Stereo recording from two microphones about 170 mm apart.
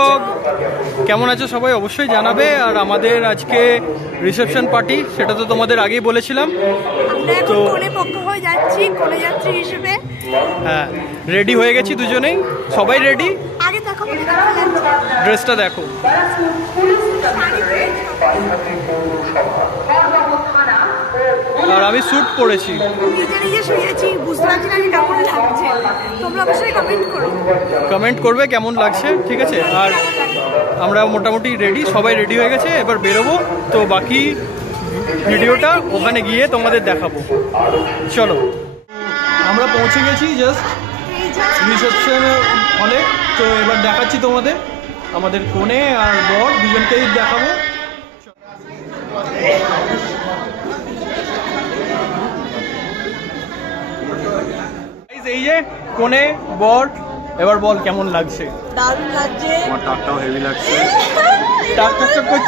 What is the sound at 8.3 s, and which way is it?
A woman's voice, 20° right (ahead or behind).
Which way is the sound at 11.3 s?
Centre (ahead or behind).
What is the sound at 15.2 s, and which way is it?
Speech, centre (ahead or behind).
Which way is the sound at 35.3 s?
5° left (ahead or behind).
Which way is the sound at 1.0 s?
Centre (ahead or behind).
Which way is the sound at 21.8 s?
5° left (ahead or behind).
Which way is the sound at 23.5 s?
20° right (ahead or behind).